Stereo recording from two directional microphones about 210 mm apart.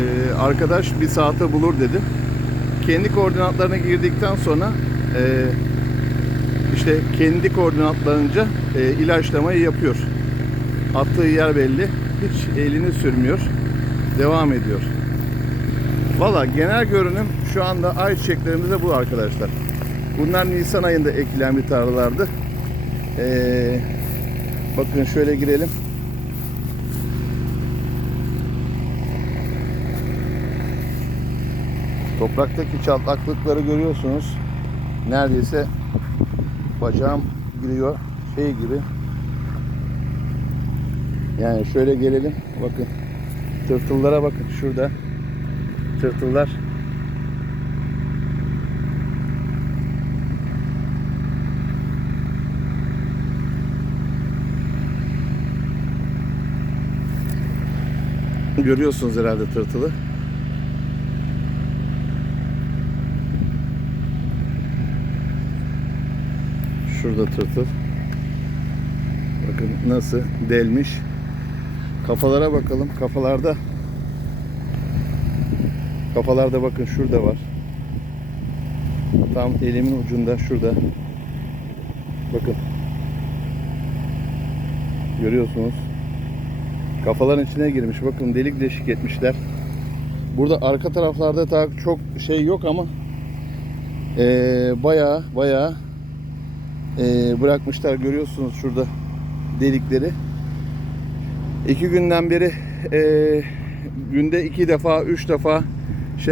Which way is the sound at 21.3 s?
15° right (ahead or behind).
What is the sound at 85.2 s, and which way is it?
Speech, 10° right (ahead or behind).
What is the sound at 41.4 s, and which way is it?
Speech, 20° right (ahead or behind).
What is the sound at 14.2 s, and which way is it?
Speech, centre (ahead or behind).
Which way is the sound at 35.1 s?
15° right (ahead or behind).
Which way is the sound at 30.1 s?
55° right (ahead or behind).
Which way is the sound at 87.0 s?
15° right (ahead or behind).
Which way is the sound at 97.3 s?
20° right (ahead or behind).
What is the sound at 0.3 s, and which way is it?
Speech, 5° right (ahead or behind).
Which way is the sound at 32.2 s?
15° right (ahead or behind).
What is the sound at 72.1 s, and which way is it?
Speech, 25° right (ahead or behind).